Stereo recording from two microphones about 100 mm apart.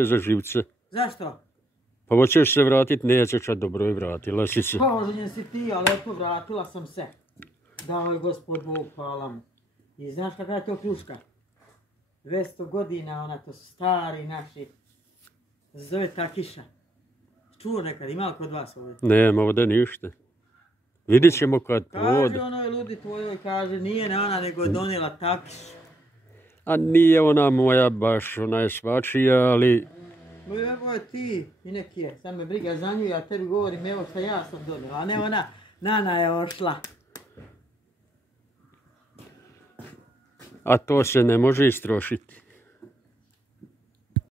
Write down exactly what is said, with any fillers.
za živce. Zašto? Pa hoćeš se vratiti, nećeš, a dobro je vratila si se. Pa oženjen si ti, ali eto vratila sam se. Dao je Gospod Bog, hvala mu. I znaš kakva je to pljuška? dvjesto godina, ona to su stari naši. Zove Takiša. Čuo nekad, ima li kod vas ovdje? Nema ovdje ništa. Vidit ćemo kad kaže od... onoj ludi tvojoj, kaže, nije ne ona, nego je donijela Takiš. A nije ona moja baš, ona je svačija, ali... Evo je ti i neki je, sad me briga za nju, ja tebi govorim, evo šta ja sam donijela, a ne ona, Nana je ošla. A to se ne može istrošiti.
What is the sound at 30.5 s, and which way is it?
Speech, 60° left (ahead or behind).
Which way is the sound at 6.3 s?
65° left (ahead or behind).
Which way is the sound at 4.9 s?
45° left (ahead or behind).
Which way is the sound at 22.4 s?
65° left (ahead or behind).